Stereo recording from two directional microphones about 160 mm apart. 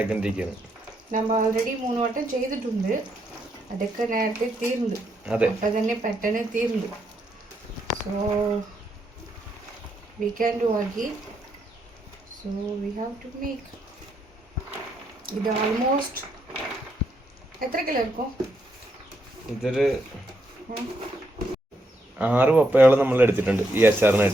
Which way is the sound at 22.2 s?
10° right (ahead or behind).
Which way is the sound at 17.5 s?
65° right (ahead or behind).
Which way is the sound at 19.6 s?
Centre (ahead or behind).